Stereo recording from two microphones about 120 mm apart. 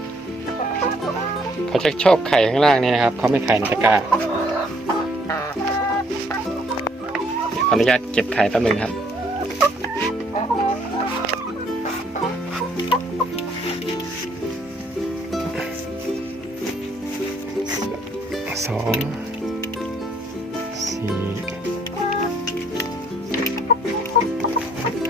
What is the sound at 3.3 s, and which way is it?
Speech, 15° right (ahead or behind).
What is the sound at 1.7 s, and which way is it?
Speech, 5° left (ahead or behind).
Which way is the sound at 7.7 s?
5° left (ahead or behind).